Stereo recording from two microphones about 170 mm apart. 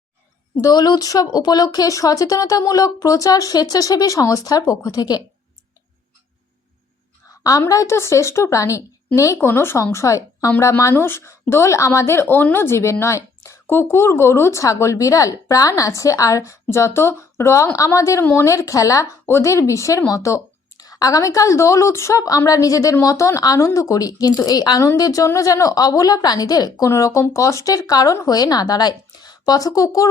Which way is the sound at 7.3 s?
20° left (ahead or behind).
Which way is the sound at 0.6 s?
25° left (ahead or behind).